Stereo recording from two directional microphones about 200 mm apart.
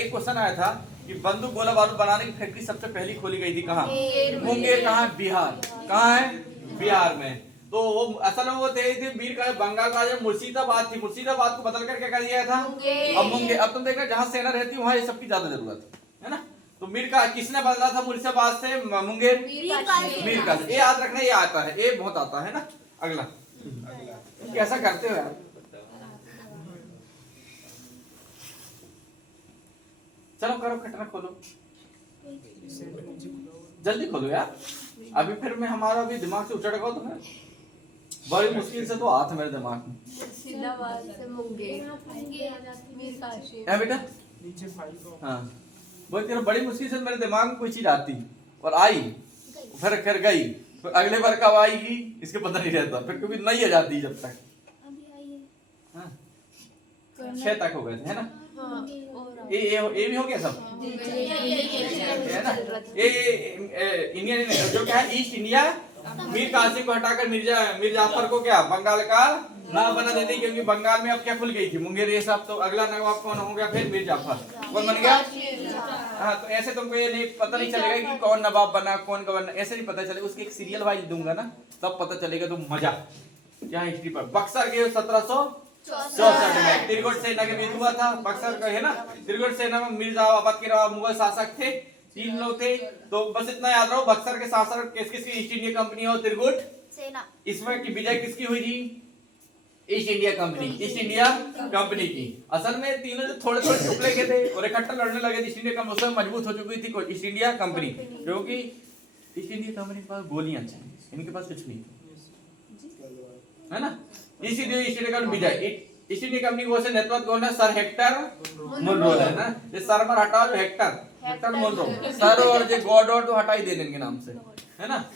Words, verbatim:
एक क्वेश्चन आया था कि बंदूक गोला बारूद बनाने की फैक्ट्री सबसे पहली खोली गई थी कहाँ? मुंगेर। कहाँ? बिहार। कहाँ है? बिहार में। तो वो असल में वो थे वीर का बंगाल का मुर्शिदाबाद थी, मुर्शिदाबाद को बदल कर क्या कर दिया था? अब मुंगेर। अब तुम देखना जहाँ सेना रहती है वहाँ ये सबकी ज्यादा जरूरत है ना। तो मीर का किसने बदला था मुर्शिदाबाद से मुंगेर? मीर का। ये याद रखना, ये आता है, ये बहुत आता है ना। अगला कैसा करते हो यार? चलो करो, खटना खोलो, जल्दी खोलो यार, अभी फिर मैं हमारा भी दिमाग से उचड़ गया तुम्हें। बड़ी मुश्किल से तो हाथ मेरे दिमाग में। से मुंगेर है बेटा नीचे फाइल। हाँ वो तेरा बड़ी मुश्किल से मेरे दिमाग में कोई चीज आती और आई फिर कर गई, फिर अगले बार कब आएगी इसके पता नहीं रहता, फिर कभी नहीं आ जाती जब तक। हाँ छह तक हो गए थे है ना। ये ये ये भी हो गया सब है ना। ये इंडियन जो क्या है ईस्ट इंडिया, मीर कासिम को हटाकर मिर्जा मीर जाफर को क्या बंगाल का नाम बना देते, क्योंकि बंगाल में अब क्या खुल गई थी मुंगेर ये सब। तो अगला नवाब कौन हो गया फिर? मीर जाफर। कौन बन गया? हाँ तो ऐसे तुमको ये नहीं पता नहीं चलेगा कि कौन नवाब बना कौन गवर्नर, ऐसे नहीं पता चलेगा। उसकी एक सीरियल वाइज दूंगा ना तब पता चलेगा। तो मजा क्या हिस्ट्री पर। बक्सर के सत्रह सौ चौसठ में त्रिगुट सेना के बीच हुआ था। बक्सर का है ना। त्रिगुट सेना में मिर्जाबाद के मुगल शासक थे, तीन लोग थे। तो बस इतना याद रहो, बक्सर के शासक किस किस की? ईस्ट इंडिया कंपनी और त्रिगुट सेना। इसमें की विजय किसकी हुई थी? East India company, east India company की। असल में तीनों जो थोड़े थोड़े टुकड़े के थे और इकट्ठा लड़ने लगे थे, ईस्ट इंडिया कंपनी उसमें मजबूत हो चुकी थी ईस्ट इंडिया कंपनी, क्योंकि ईस्ट इंडिया कंपनी के पास गोलियां अच्छी, इनके पास कुछ नहीं है ना। इसीलिए ईस्ट इंडिया कंपनी विजय। ईस्ट इंडिया कंपनी को नेतृत्व कौन है? सर हेक्टर मुनरो है ना। ये सर पर हटाओ जो हेक्टर हेक्टर मुनरो, सर और जो गॉड और तो हटा ही दे देंगे नाम से है ना।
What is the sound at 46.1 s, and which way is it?
A man's voice, 10° right (ahead or behind).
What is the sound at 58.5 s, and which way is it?
Speech, 20° left (ahead or behind).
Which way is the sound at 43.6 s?
10° right (ahead or behind).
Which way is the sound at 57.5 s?
10° right (ahead or behind).